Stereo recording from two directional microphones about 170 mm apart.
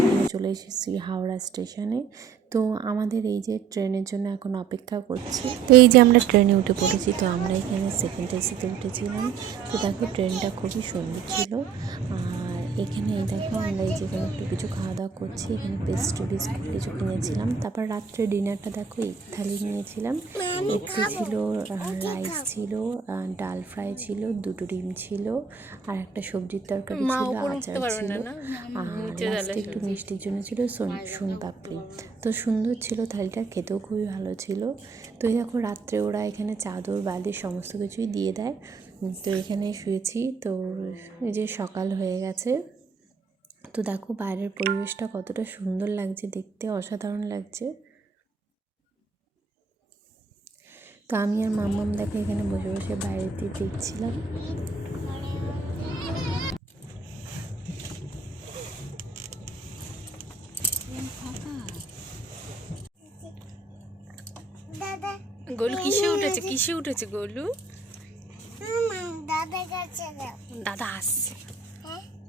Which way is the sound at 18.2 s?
15° right (ahead or behind).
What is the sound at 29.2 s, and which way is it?
A woman's voice, 5° left (ahead or behind).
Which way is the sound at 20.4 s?
30° left (ahead or behind).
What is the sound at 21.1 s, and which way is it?
Speech, 10° right (ahead or behind).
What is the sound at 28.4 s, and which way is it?
Speech, 15° right (ahead or behind).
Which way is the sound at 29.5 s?
10° right (ahead or behind).